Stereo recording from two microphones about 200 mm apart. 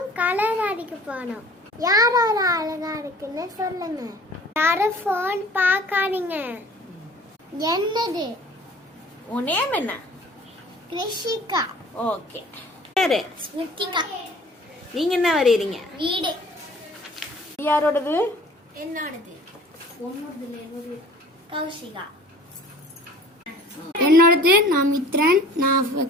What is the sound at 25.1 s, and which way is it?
Child singing, 45° right (ahead or behind).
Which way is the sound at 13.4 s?
25° right (ahead or behind).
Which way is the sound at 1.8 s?
15° right (ahead or behind).